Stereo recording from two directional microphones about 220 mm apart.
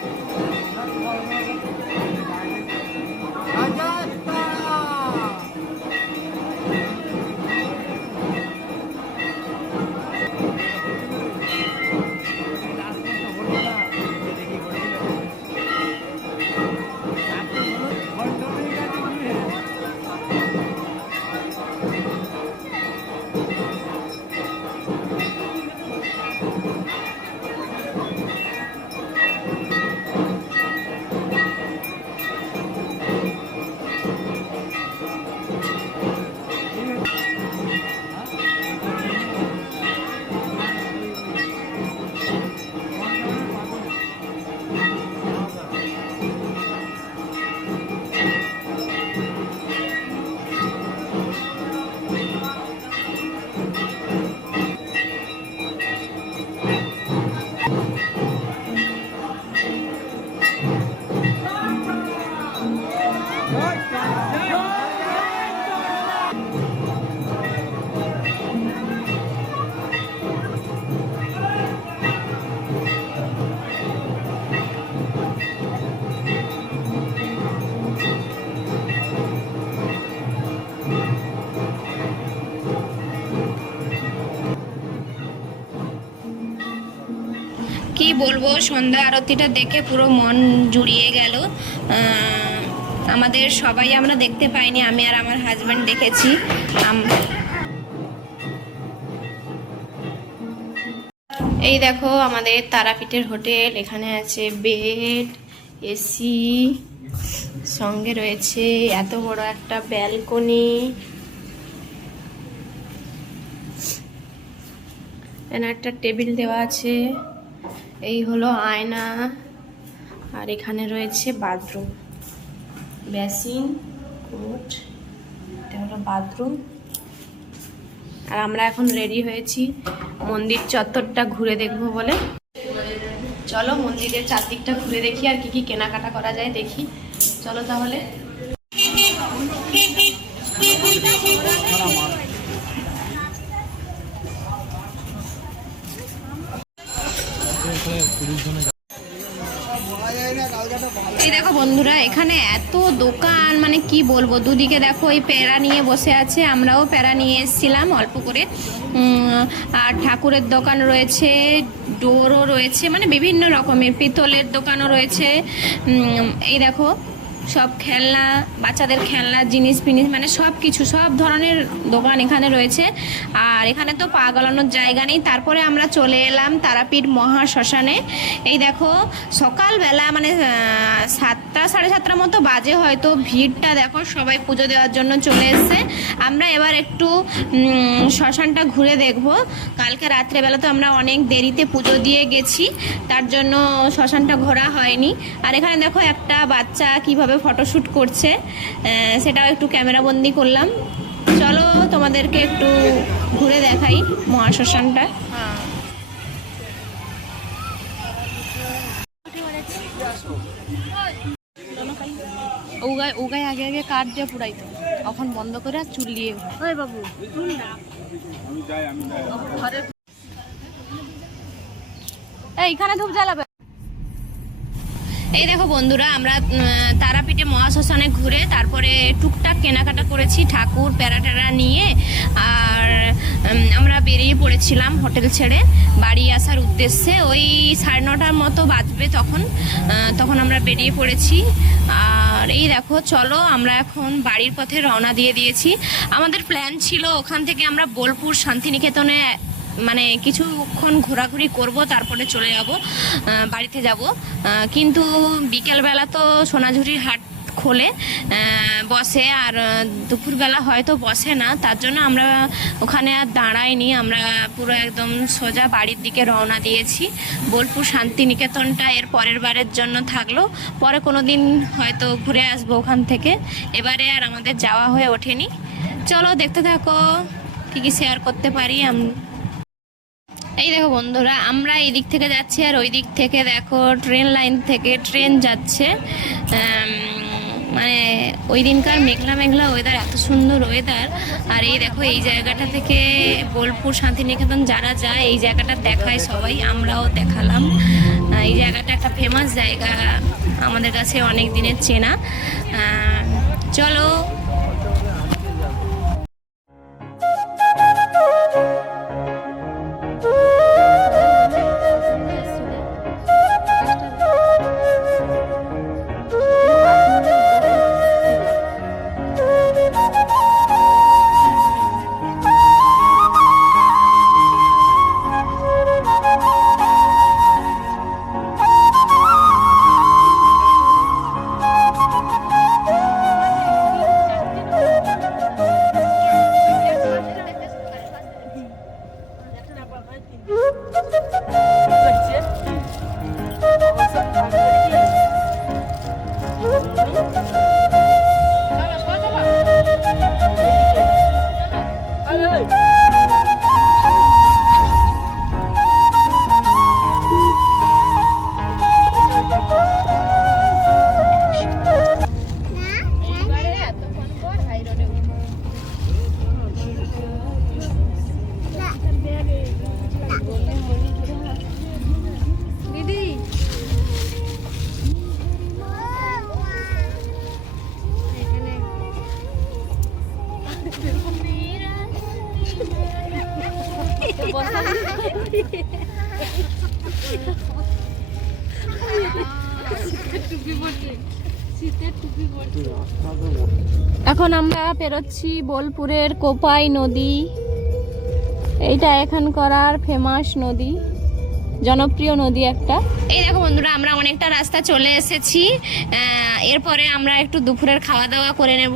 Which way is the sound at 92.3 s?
35° right (ahead or behind).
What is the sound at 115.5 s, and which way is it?
Speech, centre (ahead or behind).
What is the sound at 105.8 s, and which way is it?
Female singing, 5° left (ahead or behind).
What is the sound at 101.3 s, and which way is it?
A woman's voice, centre (ahead or behind).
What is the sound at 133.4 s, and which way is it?
Speech, centre (ahead or behind).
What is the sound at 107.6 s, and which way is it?
A woman's voice, 5° left (ahead or behind).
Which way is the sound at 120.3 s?
Centre (ahead or behind).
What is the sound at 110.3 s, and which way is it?
Female singing, 10° left (ahead or behind).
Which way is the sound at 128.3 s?
5° left (ahead or behind).